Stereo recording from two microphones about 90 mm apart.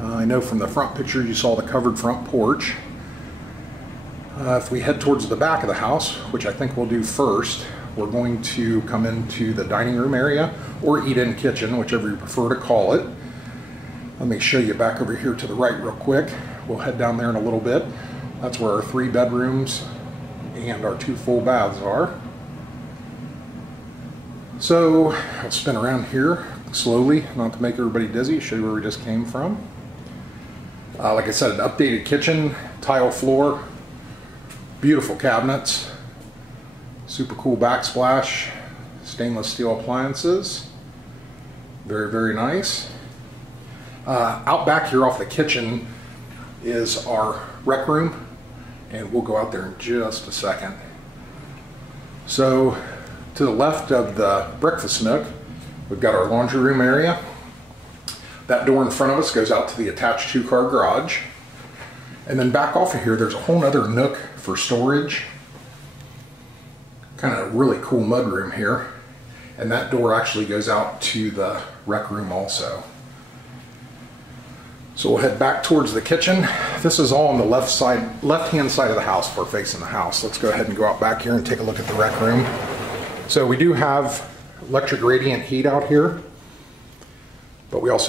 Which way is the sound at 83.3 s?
25° right (ahead or behind).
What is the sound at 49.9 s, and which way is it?
Speech, 15° right (ahead or behind).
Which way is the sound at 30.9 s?
20° right (ahead or behind).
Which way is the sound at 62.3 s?
20° right (ahead or behind).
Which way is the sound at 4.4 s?
10° right (ahead or behind).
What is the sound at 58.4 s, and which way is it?
Speech, 15° right (ahead or behind).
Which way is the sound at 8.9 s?
15° right (ahead or behind).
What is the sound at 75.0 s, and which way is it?
Speech, 20° right (ahead or behind).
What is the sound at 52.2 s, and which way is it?
Speech, 15° right (ahead or behind).